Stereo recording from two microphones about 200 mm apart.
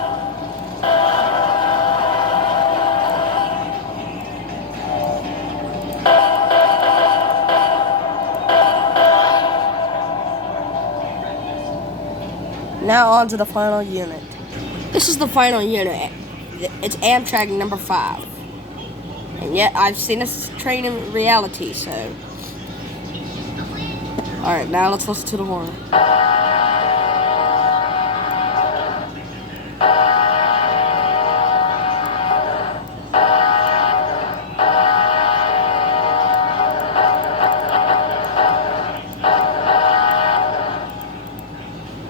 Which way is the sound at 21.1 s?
10° right (ahead or behind).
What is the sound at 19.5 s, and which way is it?
A woman's voice, 10° right (ahead or behind).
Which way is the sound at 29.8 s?
30° left (ahead or behind).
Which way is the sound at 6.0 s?
25° left (ahead or behind).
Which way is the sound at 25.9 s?
30° left (ahead or behind).